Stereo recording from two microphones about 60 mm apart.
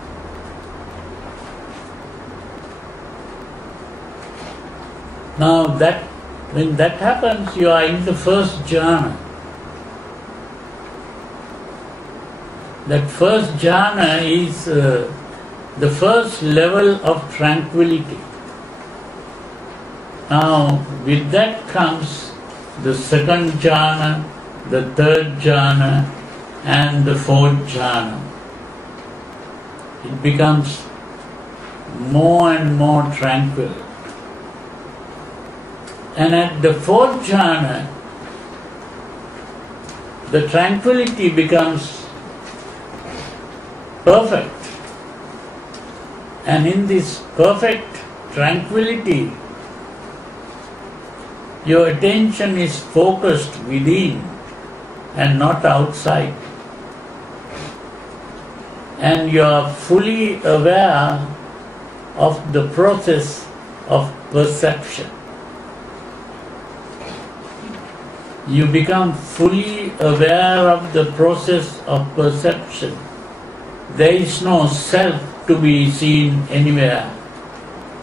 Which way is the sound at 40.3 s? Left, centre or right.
Centre.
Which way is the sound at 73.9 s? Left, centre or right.
Centre.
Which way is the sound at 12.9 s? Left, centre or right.
Centre.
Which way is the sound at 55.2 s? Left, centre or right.
Centre.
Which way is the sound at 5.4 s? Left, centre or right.
Centre.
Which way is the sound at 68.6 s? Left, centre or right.
Centre.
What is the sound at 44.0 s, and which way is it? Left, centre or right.
Speech, centre.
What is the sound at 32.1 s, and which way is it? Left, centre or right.
Speech, centre.